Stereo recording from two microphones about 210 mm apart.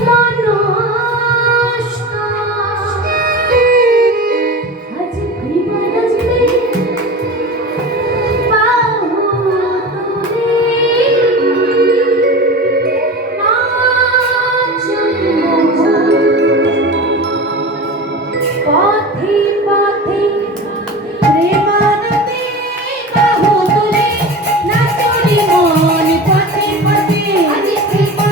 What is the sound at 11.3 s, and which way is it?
Music, 45° right (ahead or behind).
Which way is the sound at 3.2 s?
45° right (ahead or behind).